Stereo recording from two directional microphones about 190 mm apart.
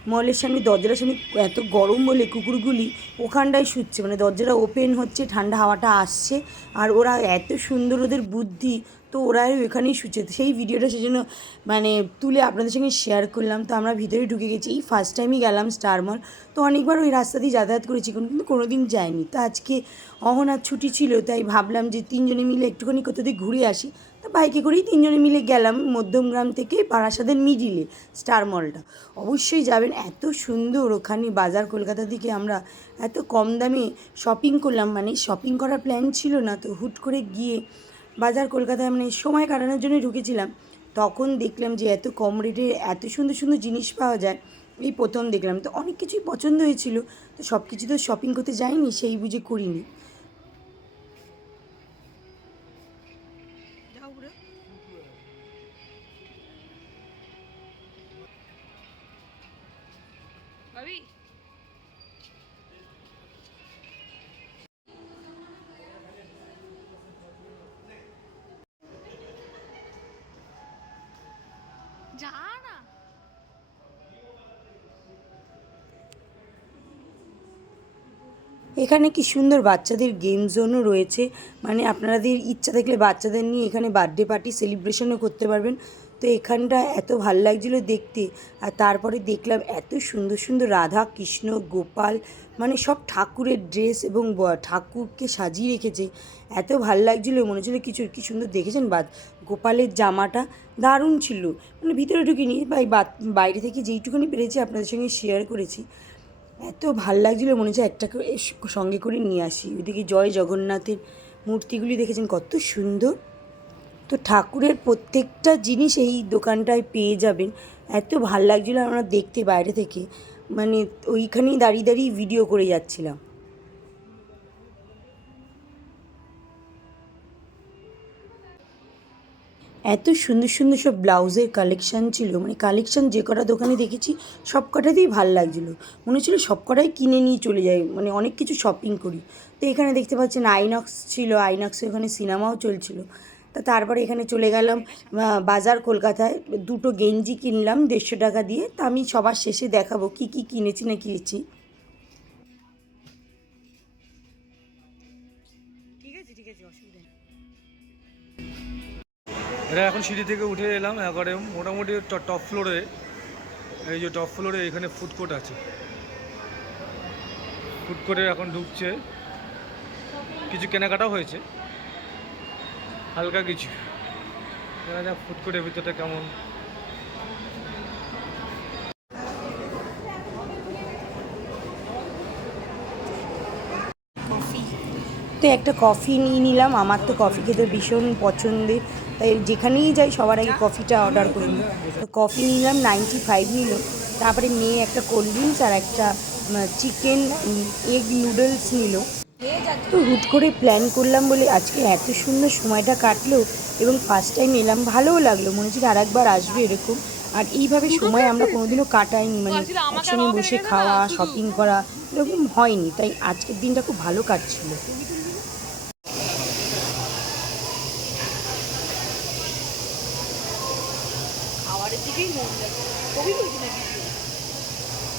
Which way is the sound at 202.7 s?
15° right (ahead or behind).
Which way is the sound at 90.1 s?
10° right (ahead or behind).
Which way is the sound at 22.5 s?
15° right (ahead or behind).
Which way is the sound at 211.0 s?
25° right (ahead or behind).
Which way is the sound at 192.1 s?
15° right (ahead or behind).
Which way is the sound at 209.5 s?
10° left (ahead or behind).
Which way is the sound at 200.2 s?
15° right (ahead or behind).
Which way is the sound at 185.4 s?
25° right (ahead or behind).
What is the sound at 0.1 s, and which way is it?
A woman's voice, 10° right (ahead or behind).